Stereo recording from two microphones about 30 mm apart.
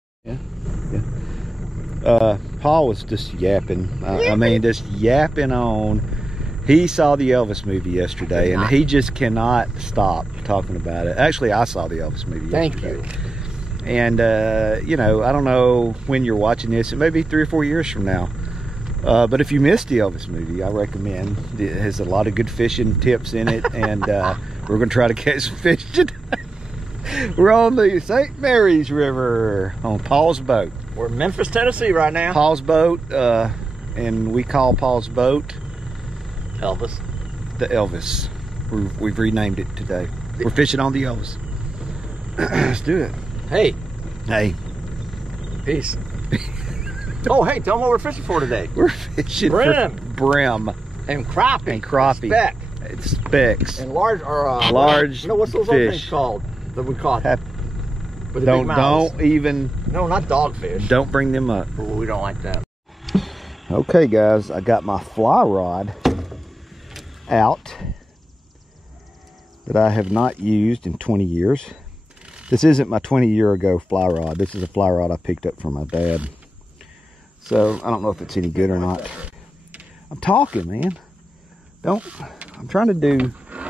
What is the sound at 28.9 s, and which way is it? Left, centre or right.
Speech, centre.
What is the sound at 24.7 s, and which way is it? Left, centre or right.
Speech, centre.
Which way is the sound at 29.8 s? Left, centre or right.
Centre.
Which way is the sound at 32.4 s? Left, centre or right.
Right.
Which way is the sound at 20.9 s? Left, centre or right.
Centre.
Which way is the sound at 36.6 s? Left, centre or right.
Right.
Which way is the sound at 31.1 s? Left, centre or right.
Right.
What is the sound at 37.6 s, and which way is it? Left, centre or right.
Speech, centre.